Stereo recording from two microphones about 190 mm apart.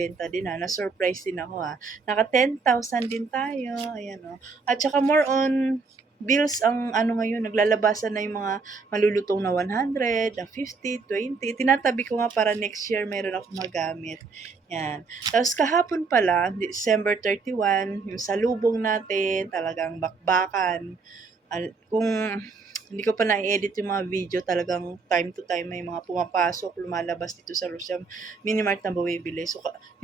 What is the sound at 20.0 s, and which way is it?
Speech, 40° right (ahead or behind).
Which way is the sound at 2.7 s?
15° left (ahead or behind).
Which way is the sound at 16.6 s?
45° right (ahead or behind).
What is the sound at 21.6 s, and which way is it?
Speech, 15° left (ahead or behind).